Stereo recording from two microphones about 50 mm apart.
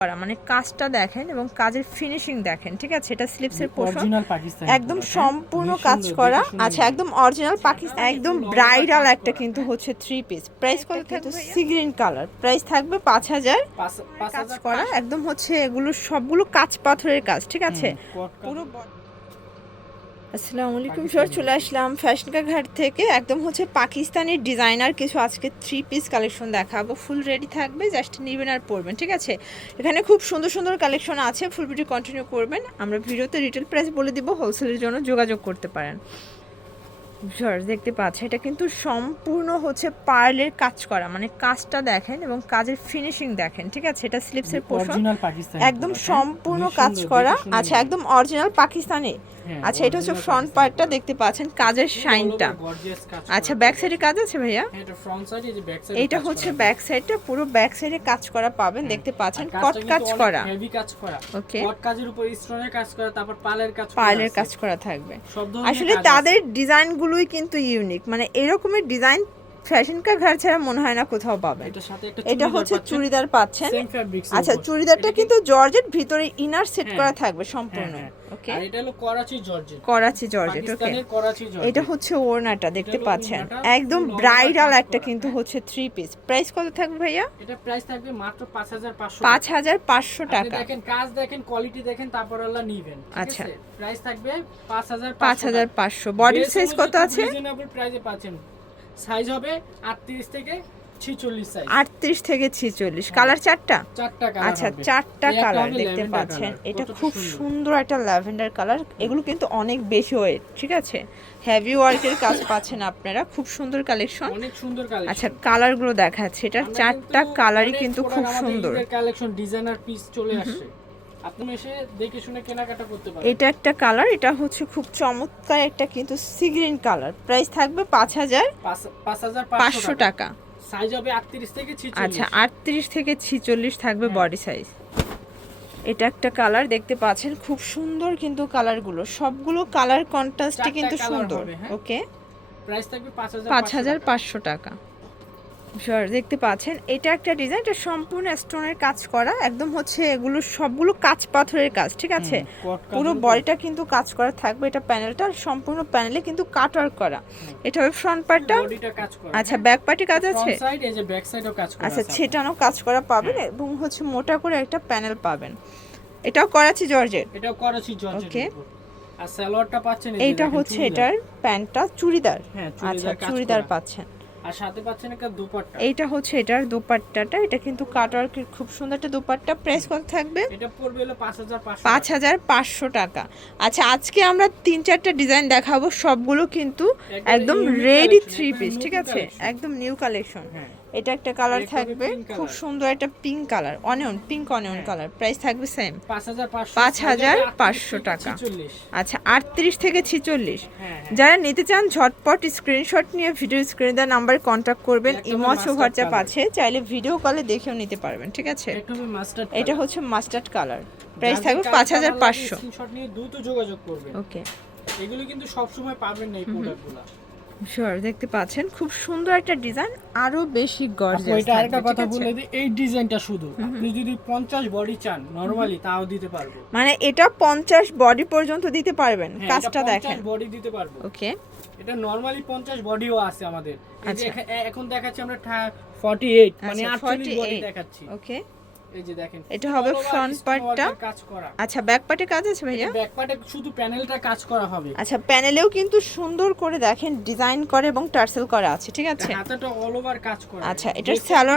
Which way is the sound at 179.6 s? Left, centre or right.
Centre.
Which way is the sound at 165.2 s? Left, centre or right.
Centre.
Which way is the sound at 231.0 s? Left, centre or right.
Centre.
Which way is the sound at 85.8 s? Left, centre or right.
Left.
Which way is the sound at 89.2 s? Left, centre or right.
Left.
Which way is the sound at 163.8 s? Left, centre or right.
Left.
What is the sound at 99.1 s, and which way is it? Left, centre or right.
A woman's voice, centre.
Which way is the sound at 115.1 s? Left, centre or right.
Left.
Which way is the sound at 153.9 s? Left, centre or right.
Left.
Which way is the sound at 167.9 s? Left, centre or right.
Centre.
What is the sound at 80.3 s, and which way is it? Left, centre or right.
Speech, left.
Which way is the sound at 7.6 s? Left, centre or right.
Left.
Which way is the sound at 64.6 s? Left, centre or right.
Left.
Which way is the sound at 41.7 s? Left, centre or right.
Left.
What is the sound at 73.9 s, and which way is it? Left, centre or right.
A woman's voice, left.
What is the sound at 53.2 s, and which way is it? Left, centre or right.
A woman's voice, centre.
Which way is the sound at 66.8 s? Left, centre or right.
Left.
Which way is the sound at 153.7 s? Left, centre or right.
Left.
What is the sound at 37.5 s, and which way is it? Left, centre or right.
Speech, left.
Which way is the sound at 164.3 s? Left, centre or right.
Left.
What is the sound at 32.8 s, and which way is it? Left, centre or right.
Speech, centre.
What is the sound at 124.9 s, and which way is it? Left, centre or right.
A woman's voice, left.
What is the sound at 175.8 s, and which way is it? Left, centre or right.
Speech, left.